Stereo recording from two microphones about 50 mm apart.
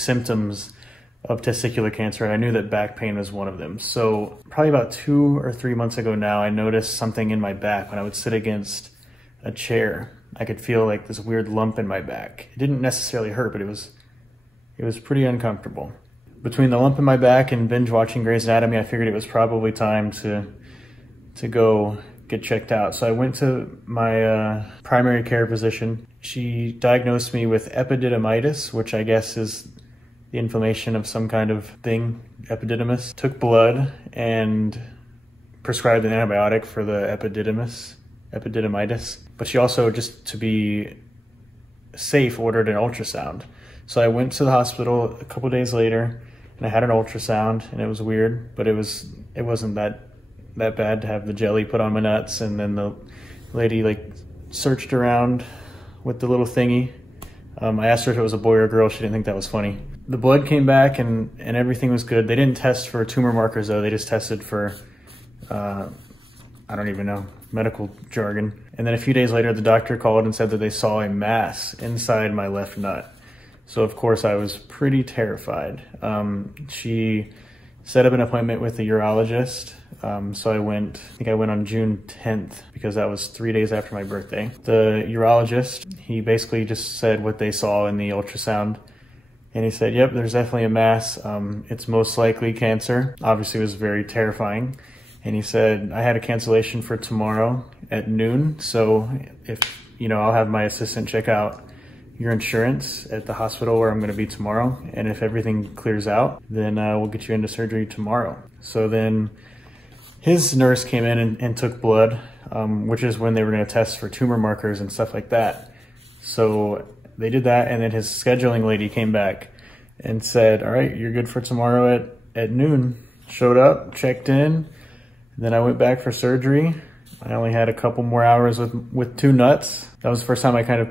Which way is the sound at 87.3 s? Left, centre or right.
Centre.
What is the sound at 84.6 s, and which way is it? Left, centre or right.
Speech, right.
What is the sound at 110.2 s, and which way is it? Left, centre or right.
Speech, centre.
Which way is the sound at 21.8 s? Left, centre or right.
Centre.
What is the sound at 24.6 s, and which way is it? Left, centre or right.
Speech, centre.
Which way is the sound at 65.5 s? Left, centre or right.
Centre.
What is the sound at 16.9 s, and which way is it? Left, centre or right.
Speech, centre.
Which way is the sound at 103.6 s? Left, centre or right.
Centre.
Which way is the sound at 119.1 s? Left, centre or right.
Right.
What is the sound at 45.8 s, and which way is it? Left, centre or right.
Speech, centre.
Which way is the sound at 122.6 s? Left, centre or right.
Right.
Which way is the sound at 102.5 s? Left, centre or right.
Centre.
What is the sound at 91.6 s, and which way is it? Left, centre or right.
Speech, right.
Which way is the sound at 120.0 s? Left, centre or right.
Right.